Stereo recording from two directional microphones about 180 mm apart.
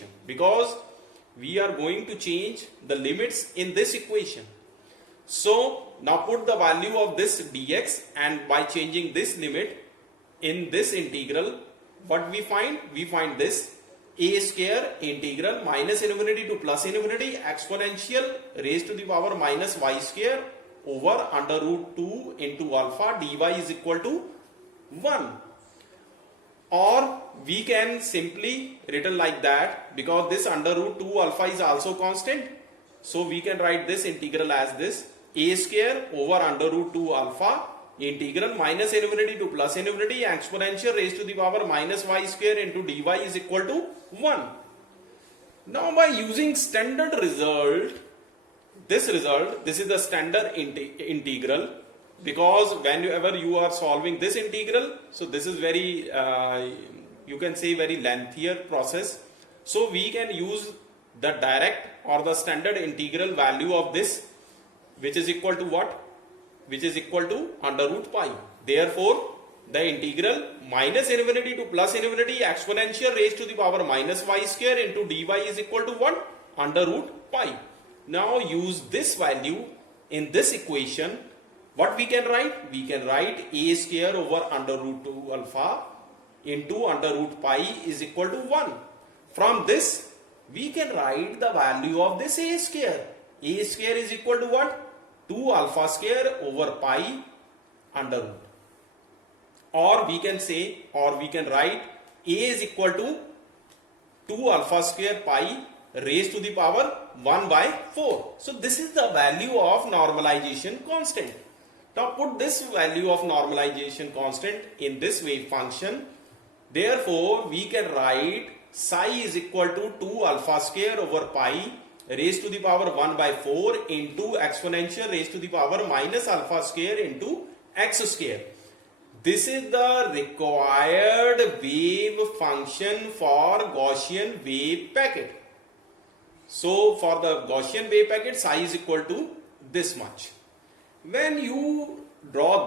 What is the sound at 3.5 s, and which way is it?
Speech, 45° right (ahead or behind).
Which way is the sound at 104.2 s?
45° right (ahead or behind).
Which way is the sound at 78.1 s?
40° right (ahead or behind).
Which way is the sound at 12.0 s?
45° right (ahead or behind).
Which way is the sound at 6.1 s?
50° right (ahead or behind).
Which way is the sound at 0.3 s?
45° right (ahead or behind).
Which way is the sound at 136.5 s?
50° right (ahead or behind).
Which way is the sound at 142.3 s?
50° right (ahead or behind).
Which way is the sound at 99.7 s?
50° right (ahead or behind).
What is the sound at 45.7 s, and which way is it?
Speech, 55° right (ahead or behind).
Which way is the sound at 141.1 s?
55° right (ahead or behind).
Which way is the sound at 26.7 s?
55° right (ahead or behind).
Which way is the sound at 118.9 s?
50° right (ahead or behind).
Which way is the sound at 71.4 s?
40° right (ahead or behind).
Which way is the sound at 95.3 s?
50° right (ahead or behind).